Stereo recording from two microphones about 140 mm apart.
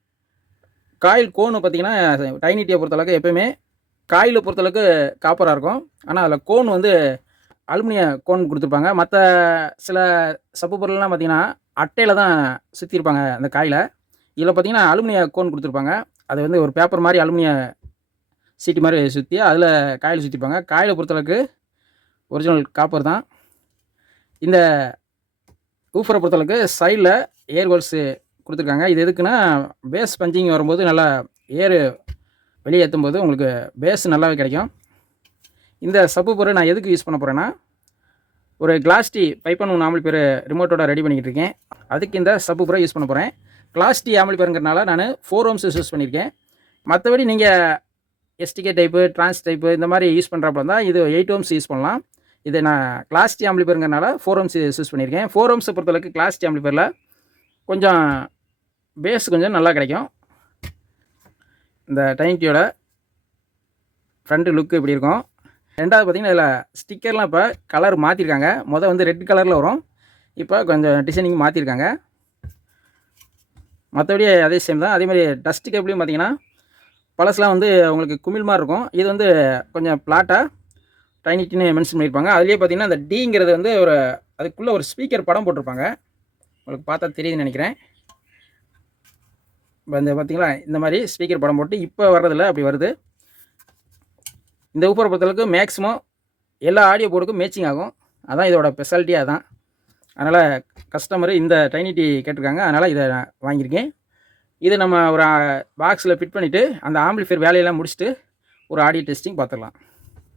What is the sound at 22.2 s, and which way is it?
Speech, 30° right (ahead or behind).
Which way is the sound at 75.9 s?
Centre (ahead or behind).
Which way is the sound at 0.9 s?
25° right (ahead or behind).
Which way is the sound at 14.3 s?
30° right (ahead or behind).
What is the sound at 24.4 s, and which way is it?
Speech, 35° right (ahead or behind).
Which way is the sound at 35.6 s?
20° right (ahead or behind).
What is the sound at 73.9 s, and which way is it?
Speech, 15° right (ahead or behind).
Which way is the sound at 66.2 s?
15° right (ahead or behind).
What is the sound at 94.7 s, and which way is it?
Speech, 5° right (ahead or behind).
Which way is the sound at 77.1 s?
20° right (ahead or behind).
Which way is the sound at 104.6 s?
5° left (ahead or behind).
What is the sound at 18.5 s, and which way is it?
Speech, 30° right (ahead or behind).